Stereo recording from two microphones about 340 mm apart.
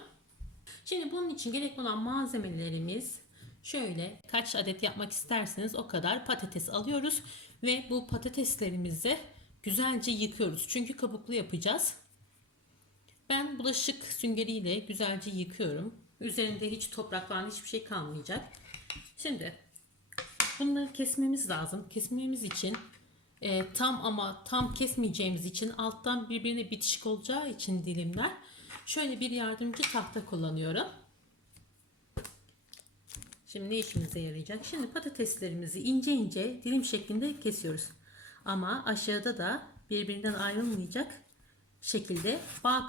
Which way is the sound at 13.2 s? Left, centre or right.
Centre.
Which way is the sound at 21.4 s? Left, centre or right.
Centre.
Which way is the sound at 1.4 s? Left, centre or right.
Centre.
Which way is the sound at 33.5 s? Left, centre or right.
Centre.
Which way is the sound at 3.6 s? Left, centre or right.
Centre.